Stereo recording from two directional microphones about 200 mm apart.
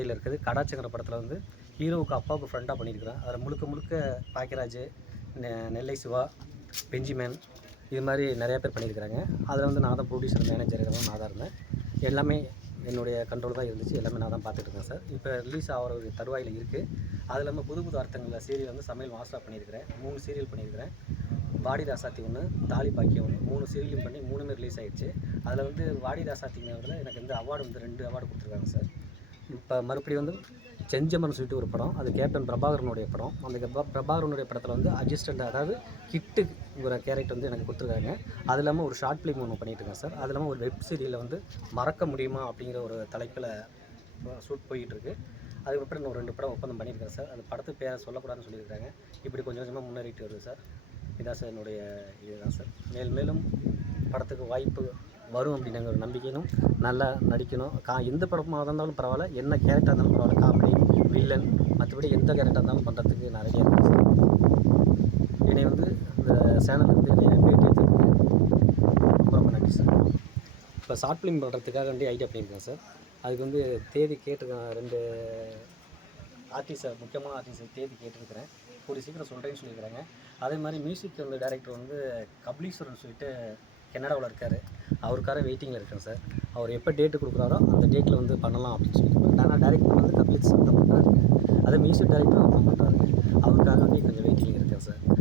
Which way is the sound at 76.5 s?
5° right (ahead or behind).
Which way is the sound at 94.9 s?
5° right (ahead or behind).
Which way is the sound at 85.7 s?
5° right (ahead or behind).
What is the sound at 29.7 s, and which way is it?
Speech, centre (ahead or behind).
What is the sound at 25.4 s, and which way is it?
Speech, 5° left (ahead or behind).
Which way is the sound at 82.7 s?
5° left (ahead or behind).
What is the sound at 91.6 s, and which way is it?
Speech, 10° right (ahead or behind).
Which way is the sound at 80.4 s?
Centre (ahead or behind).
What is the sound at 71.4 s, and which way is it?
Speech, 25° right (ahead or behind).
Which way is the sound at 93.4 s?
15° right (ahead or behind).